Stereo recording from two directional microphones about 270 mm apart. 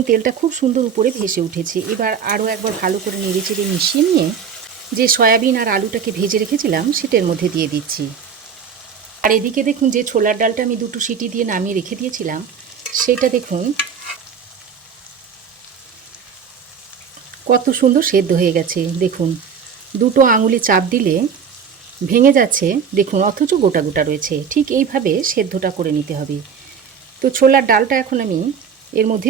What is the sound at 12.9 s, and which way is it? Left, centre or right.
Stir, right.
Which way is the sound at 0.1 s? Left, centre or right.
Right.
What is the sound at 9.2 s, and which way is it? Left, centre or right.
Speech, right.